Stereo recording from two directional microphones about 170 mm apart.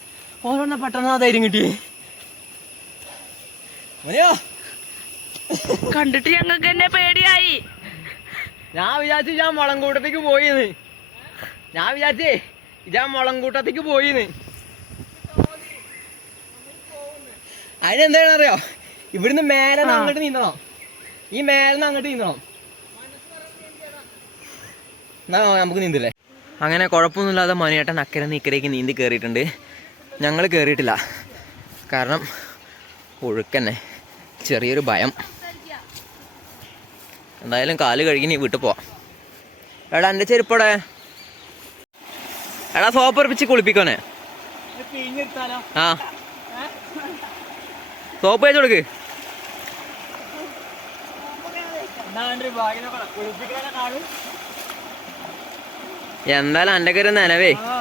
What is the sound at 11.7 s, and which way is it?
A man's voice, 15° left (ahead or behind).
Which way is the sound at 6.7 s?
50° left (ahead or behind).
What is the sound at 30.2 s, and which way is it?
Speech, 20° right (ahead or behind).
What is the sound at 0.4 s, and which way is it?
Speech, 5° right (ahead or behind).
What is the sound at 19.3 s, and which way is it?
Speech, 70° right (ahead or behind).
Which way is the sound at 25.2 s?
80° right.